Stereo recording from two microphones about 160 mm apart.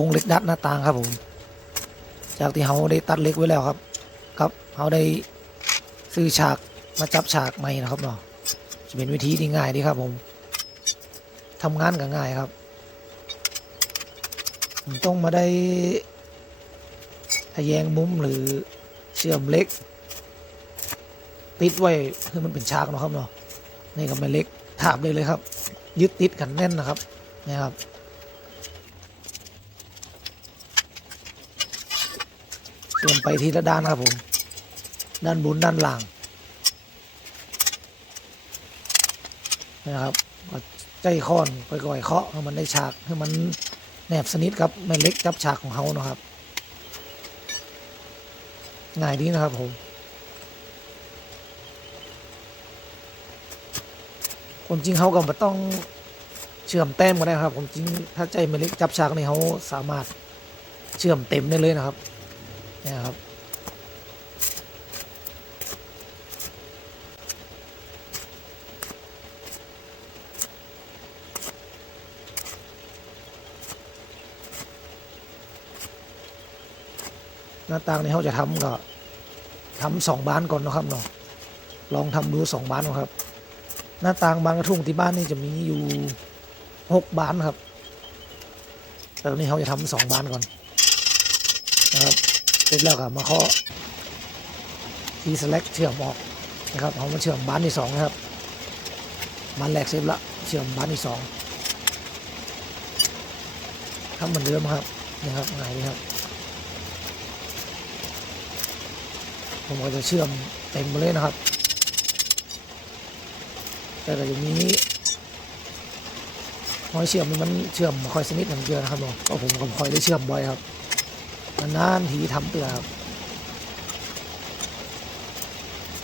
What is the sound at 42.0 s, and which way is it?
Speech, centre (ahead or behind).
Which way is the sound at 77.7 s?
Centre (ahead or behind).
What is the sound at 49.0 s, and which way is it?
Speech, centre (ahead or behind).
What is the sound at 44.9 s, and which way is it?
Speech, 15° left (ahead or behind).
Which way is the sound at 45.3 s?
Centre (ahead or behind).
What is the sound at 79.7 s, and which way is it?
Speech, centre (ahead or behind).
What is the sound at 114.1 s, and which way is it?
Speech, centre (ahead or behind).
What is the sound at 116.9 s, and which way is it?
Speech, centre (ahead or behind).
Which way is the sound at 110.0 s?
Centre (ahead or behind).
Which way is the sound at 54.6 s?
Centre (ahead or behind).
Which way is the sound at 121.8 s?
Centre (ahead or behind).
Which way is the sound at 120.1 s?
Centre (ahead or behind).